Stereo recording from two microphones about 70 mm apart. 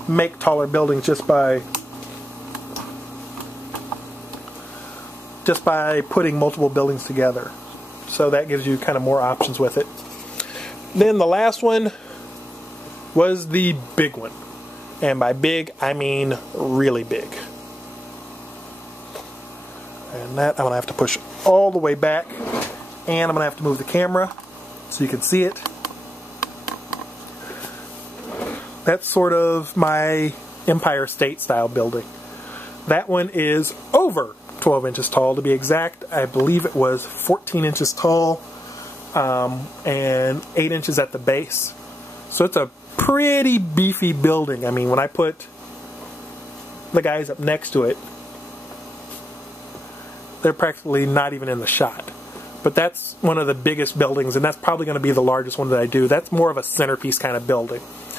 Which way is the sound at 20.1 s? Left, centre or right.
Centre.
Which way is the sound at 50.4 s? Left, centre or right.
Left.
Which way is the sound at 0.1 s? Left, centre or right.
Left.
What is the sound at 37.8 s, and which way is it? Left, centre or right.
Speech, left.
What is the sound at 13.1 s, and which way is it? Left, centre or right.
Speech, centre.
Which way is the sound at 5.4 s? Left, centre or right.
Left.